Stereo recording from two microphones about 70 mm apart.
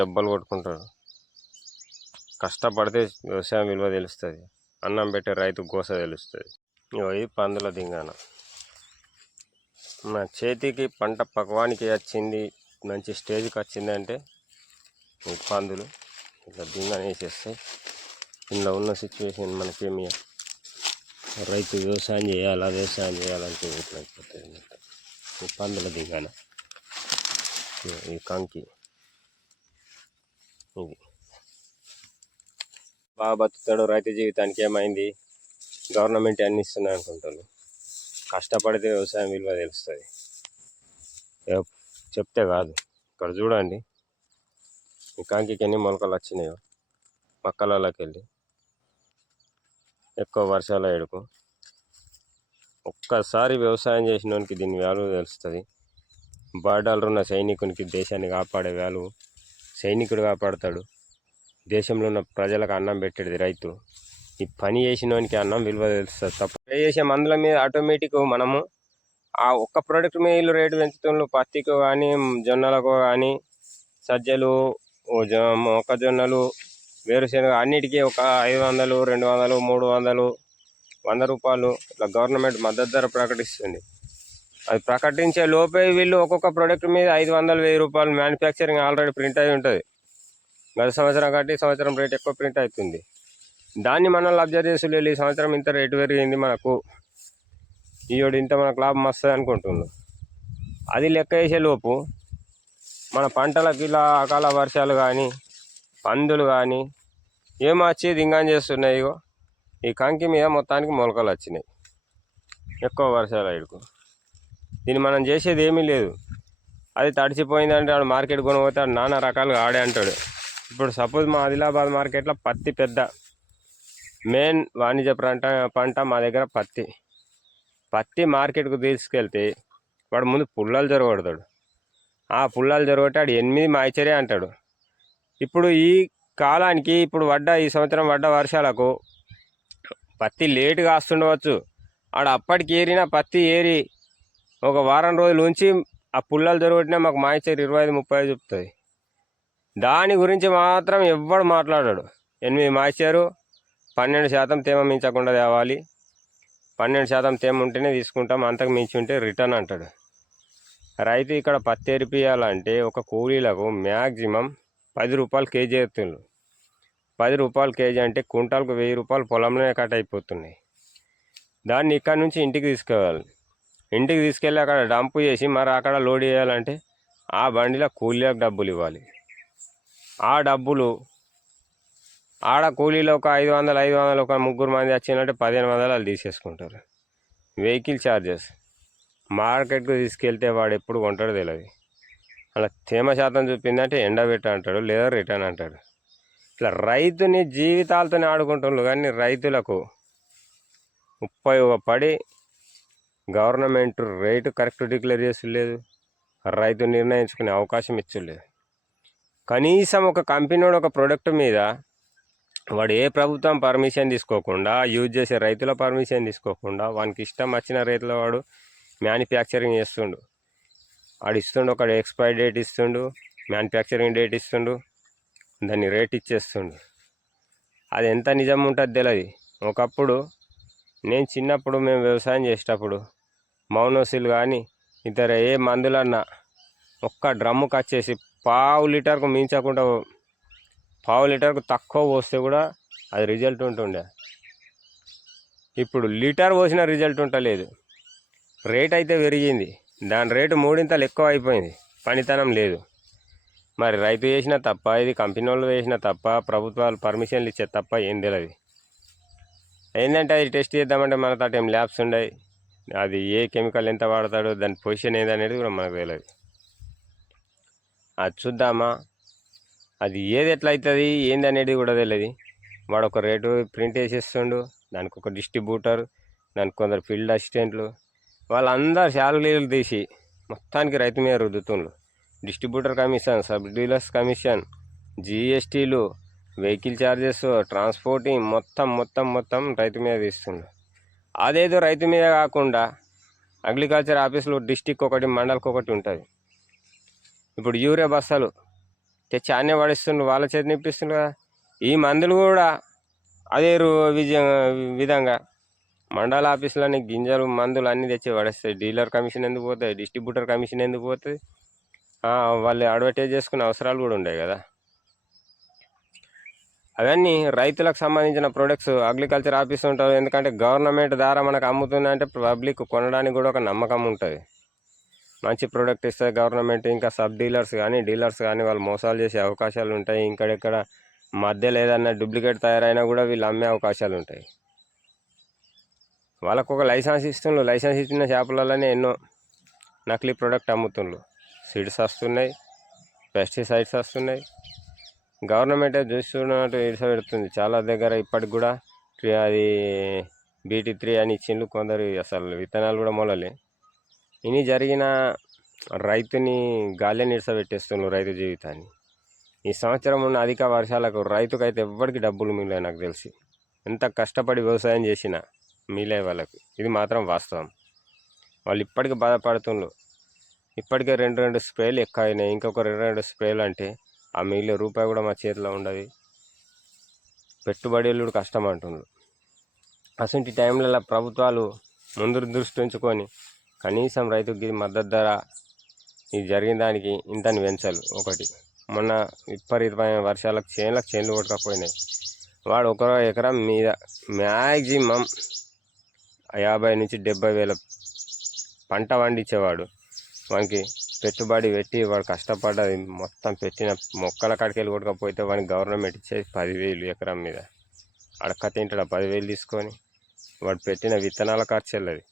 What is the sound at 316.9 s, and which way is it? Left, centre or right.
Speech, right.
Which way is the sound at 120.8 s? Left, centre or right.
Centre.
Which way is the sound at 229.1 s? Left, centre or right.
Right.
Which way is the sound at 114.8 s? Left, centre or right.
Right.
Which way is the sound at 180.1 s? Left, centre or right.
Centre.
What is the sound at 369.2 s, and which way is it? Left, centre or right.
Speech, right.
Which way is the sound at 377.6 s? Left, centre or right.
Right.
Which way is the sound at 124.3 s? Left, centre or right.
Centre.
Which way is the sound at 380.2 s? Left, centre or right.
Right.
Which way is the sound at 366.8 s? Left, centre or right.
Right.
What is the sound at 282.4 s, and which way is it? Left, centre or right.
Speech, right.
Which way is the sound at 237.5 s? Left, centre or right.
Right.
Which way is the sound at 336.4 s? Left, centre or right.
Right.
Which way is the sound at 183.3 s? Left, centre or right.
Right.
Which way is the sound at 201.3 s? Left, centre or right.
Right.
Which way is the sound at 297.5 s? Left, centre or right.
Right.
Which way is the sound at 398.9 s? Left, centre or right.
Right.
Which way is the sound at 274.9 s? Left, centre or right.
Right.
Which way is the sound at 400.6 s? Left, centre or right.
Right.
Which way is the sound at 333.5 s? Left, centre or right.
Right.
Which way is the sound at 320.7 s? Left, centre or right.
Right.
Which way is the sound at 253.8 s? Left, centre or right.
Right.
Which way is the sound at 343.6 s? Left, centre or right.
Right.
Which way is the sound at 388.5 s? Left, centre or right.
Right.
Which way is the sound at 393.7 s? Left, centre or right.
Right.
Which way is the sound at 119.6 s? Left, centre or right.
Centre.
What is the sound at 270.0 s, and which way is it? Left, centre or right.
Speech, right.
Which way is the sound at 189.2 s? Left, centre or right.
Right.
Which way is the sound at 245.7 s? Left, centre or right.
Right.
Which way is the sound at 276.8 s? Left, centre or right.
Right.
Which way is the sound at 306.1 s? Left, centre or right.
Right.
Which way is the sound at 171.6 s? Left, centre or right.
Right.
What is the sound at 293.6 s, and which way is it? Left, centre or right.
Speech, centre.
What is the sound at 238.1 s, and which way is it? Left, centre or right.
Speech, centre.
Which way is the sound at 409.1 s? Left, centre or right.
Right.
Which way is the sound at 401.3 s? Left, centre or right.
Right.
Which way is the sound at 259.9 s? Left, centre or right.
Right.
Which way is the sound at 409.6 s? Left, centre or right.
Right.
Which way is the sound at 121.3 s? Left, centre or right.
Right.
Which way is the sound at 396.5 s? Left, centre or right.
Right.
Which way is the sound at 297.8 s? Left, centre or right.
Right.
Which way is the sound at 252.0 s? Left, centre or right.
Right.